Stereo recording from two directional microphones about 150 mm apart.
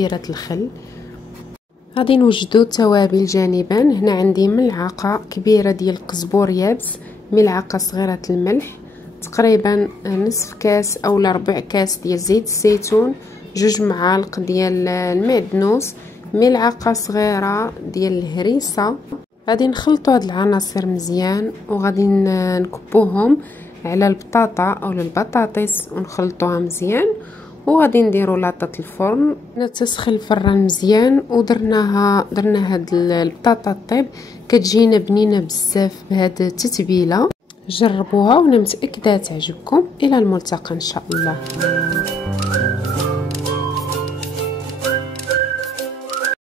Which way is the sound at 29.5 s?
30° left (ahead or behind).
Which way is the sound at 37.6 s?
35° left (ahead or behind).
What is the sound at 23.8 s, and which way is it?
A woman's voice, 20° left (ahead or behind).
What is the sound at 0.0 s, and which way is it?
A woman's voice, 30° left (ahead or behind).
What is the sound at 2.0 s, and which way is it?
A woman's voice, 35° left (ahead or behind).